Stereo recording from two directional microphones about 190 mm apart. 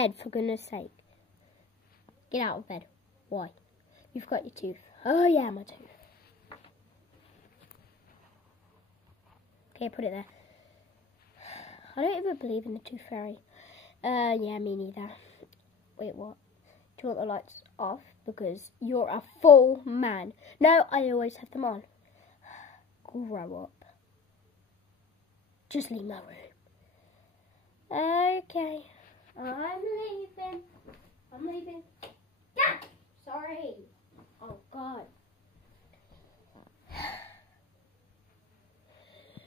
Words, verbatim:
Ed, for goodness sake. Get out of bed. Why? You've got your tooth. Oh yeah, my tooth. Okay, put it there. I don't even believe in the tooth fairy. Uh, yeah, me neither. Wait, what? Do you want the lights off? Because you're a full man. No, I always have them on. Grow up. Just leave my room. Okay. I'm leaving. I'm leaving. Yeah! Sorry. Oh, God.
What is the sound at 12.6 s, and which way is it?
A woman's voice, 35° left (ahead or behind).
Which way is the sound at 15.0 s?
35° left (ahead or behind).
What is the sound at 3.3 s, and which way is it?
A woman's voice, 40° left (ahead or behind).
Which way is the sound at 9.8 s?
35° left (ahead or behind).